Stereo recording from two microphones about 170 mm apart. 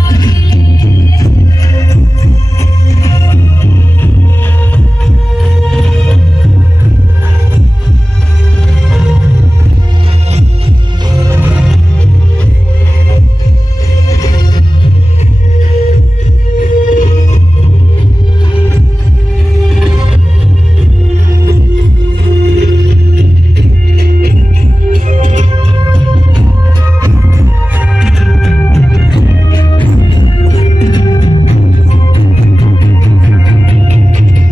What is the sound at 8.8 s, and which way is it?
Music, centre (ahead or behind).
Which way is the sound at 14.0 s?
20° left (ahead or behind).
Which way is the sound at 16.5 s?
50° left (ahead or behind).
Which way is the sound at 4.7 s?
5° left (ahead or behind).